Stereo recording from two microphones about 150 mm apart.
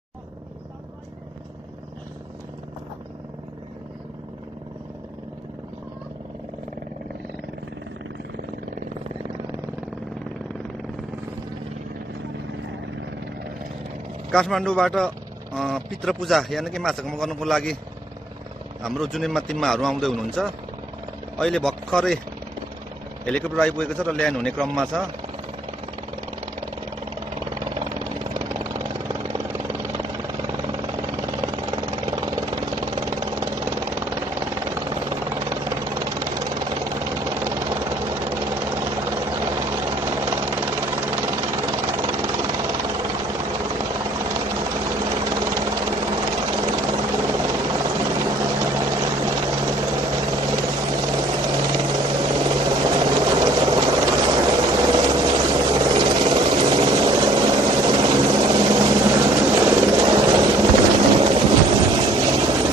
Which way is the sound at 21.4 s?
5° left (ahead or behind).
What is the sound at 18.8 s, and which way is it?
Speech, 5° left (ahead or behind).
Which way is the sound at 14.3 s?
Centre (ahead or behind).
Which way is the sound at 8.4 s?
75° right (ahead or behind).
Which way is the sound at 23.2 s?
5° left (ahead or behind).